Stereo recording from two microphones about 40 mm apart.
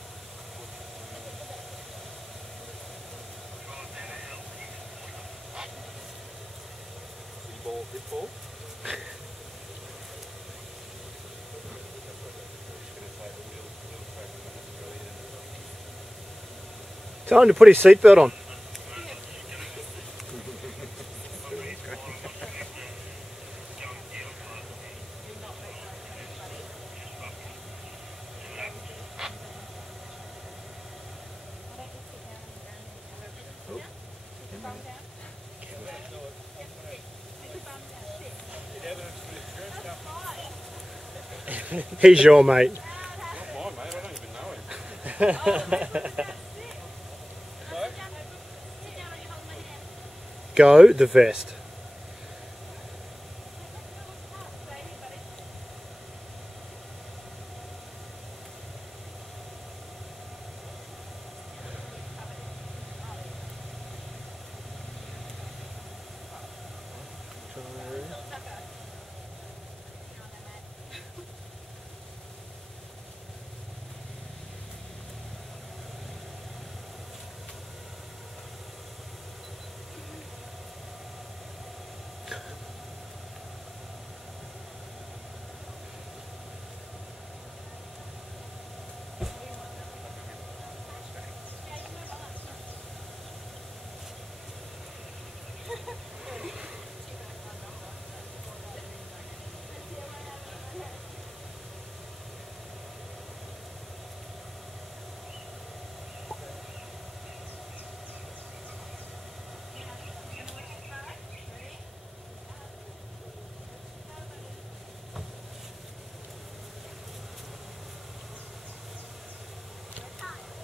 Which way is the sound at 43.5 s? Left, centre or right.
Centre.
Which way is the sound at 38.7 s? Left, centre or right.
Centre.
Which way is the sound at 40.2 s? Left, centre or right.
Centre.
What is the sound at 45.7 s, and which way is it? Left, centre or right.
Speech, right.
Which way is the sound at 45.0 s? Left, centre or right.
Right.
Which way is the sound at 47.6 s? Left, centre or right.
Centre.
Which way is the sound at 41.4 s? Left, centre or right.
Right.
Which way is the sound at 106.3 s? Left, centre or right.
Centre.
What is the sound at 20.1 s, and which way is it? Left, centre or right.
Vehicle, centre.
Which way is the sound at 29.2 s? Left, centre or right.
Centre.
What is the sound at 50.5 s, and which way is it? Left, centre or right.
Speech, centre.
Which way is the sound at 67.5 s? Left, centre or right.
Centre.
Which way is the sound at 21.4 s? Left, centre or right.
Centre.